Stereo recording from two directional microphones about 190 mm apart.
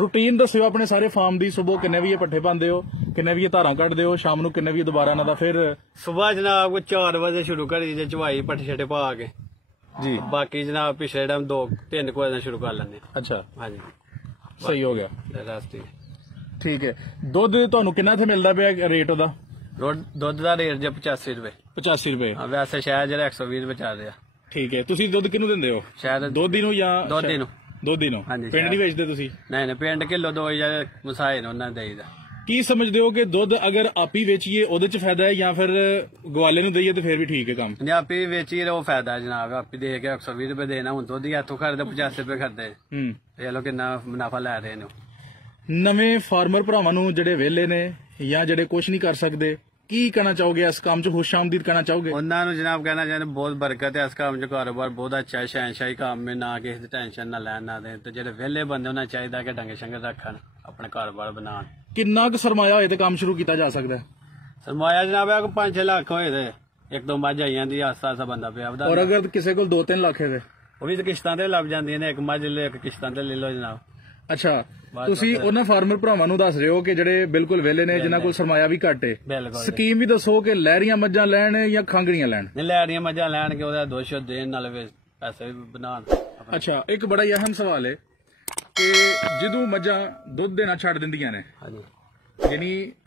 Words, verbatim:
Routine दस्सिओ अपने सारे farm दी, सुबह किन्ने बजे पट्ठे पांदे हो, किन्ने बजे धारां कड्डदे हो, शाम नूं किन्ने बजे दोबारा इन्हां दा फिर? सुबह जनाब चार बजे शुरू करी जे चवाई पट्ठे छट्टे पा के जी, बाकी जनाब पिछले टाइम दो तीन बजे शुरू कर लैंदे। अच्छा हाँ जी, सही हो गया, ठीक है। दुध तुहानूं किन्ना इत्थे मिलदा पिया रेट ओहदा? दुध दा रेट जे पचासी रुपए। पचासी रुपए वैसे शायद जेह्ड़ा एक सौ बीस रुपए चल रहा। ठीक है, तुसीं दुध किनू दिंदे हो? शायद दोधी नूं जां दोधी नूं? दोधी नूं। पिंड नहीं बेचदे तुसीं? नहीं नहीं, पिंड किलो दो हजार मसाए ने उन्हां देईदा। की समझदे हो कि दुध अगर आप ही बेचिए ओहदे च फायदा है या फिर गवाले नूं देईए तो फिर भी ठीक है काम? नहीं, आप ही बेचिए तो फायदा है जनाब, आप ही दे के एक सौ बीस रुपए देना, हुण दुध ही इत्थों खरीदे पचासी रुपए खरीदे, ये लो किन्ना मुनाफा लै रहे ने। नਵੇਂ फार्मर भरावां नूं ਜਿਹੜੇ ਵਿਹਲੇ ਨੇ ਜਾਂ ਜਿਹੜੇ ਕੁਝ ਨਹੀਂ ਕਰ ਸਕਦੇ, की कहना चाहोगे इस काम च? खुशामदीद कहना चाहोगे? उन्होंने जनाब कहना चाहते बहुत बरकत है इस काम च, कारोबार बहुत अच्छा है, शहनशाही काम में ना किसी टेंशन ना लैन ना दें, तो जेडे वेले बंदे उन्हें चाहिए कि डंगे शंगे रखन, अपने कारोबार बनान। किन्ना क सरमाया होए ते काम शुरू किया जा सकता है? सरमाया जनाब है पांच छह लाख होए थे, एक दो मझ आई जाती आस्ता आस्ता बंदा पे। और अगर किसी को दो तीन लाख है वो भी किश्तां ते लग जांदी ने, एक मझ ले एक किश्तां ते ले लो जनाब। अच्छा, ਤੁਸੀਂ ਉਹਨਾਂ ਫਾਰਮਰ ਭਰਾਵਾਂ ਨੂੰ ਦੱਸ ਰਹੇ ਹੋ ਕਿ ਜਿਹੜੇ ਬਿਲਕੁਲ ਵਿਹਲੇ ਨੇ, ਜਿਨ੍ਹਾਂ ਕੋਲ ਸਰਮਾਇਆ ਵੀ ਘੱਟ ਹੈ, ਸਕੀਮ ਵੀ ਦੱਸੋ ਕਿ ਲਹਿਰੀਆਂ ਮੱਝਾਂ ਲੈਣ ਜਾਂ ਖਾਂਗੜੀਆਂ ਲੈਣ? ਲਹਿਰੀਆਂ ਮੱਝਾਂ ਲੈਣ ਕੇ ਉਹਦਾ ਦੁੱਧ ਦੇਣ ਨਾਲ ਪੈਸੇ ਵੀ ਬਣਾਉਣ। ਅੱਛਾ, ਇੱਕ ਬੜਾ ਹੀ ਅਹਿਮ ਸਵਾਲ ਹੈ ਕਿ ਜਦੋਂ ਮੱਝਾਂ ਦੁੱਧ ਦੇਣਾ ਛੱਡ ਦਿੰਦੀਆਂ ਨੇ, ਯਾਨੀ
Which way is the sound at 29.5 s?
Centre (ahead or behind).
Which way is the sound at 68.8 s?
55° left (ahead or behind).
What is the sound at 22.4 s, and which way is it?
Speech, centre (ahead or behind).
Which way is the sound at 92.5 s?
70° left (ahead or behind).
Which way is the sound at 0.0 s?
35° left (ahead or behind).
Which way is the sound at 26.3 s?
45° left (ahead or behind).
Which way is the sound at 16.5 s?
25° left (ahead or behind).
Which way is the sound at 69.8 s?
50° left (ahead or behind).